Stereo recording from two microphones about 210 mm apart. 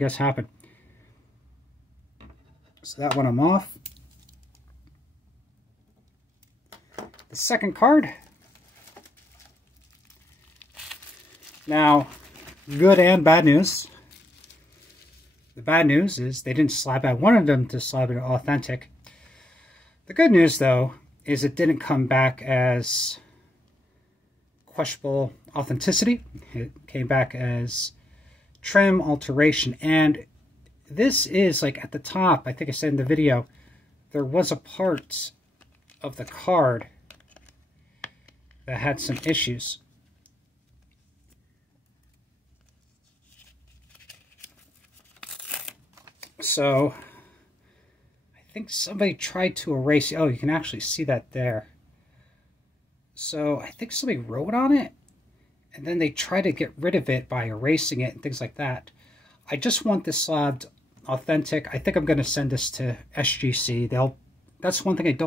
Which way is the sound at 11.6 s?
10° left (ahead or behind).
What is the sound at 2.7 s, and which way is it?
Speech, 20° left (ahead or behind).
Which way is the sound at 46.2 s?
10° left (ahead or behind).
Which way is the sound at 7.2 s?
10° left (ahead or behind).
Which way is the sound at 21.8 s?
5° left (ahead or behind).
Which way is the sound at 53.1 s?
5° left (ahead or behind).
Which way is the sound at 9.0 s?
10° left (ahead or behind).